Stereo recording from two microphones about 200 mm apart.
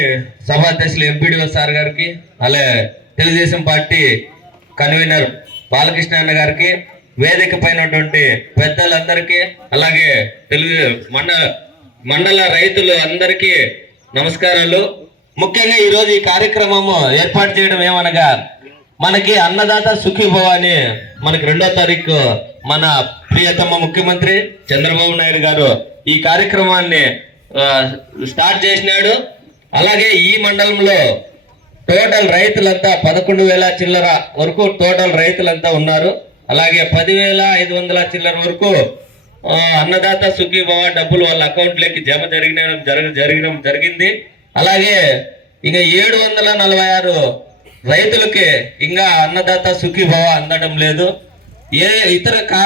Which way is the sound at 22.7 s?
15° right (ahead or behind).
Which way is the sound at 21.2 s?
35° left (ahead or behind).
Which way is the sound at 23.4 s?
40° right (ahead or behind).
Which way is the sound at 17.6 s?
10° right (ahead or behind).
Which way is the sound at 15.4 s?
40° right (ahead or behind).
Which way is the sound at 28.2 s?
45° right (ahead or behind).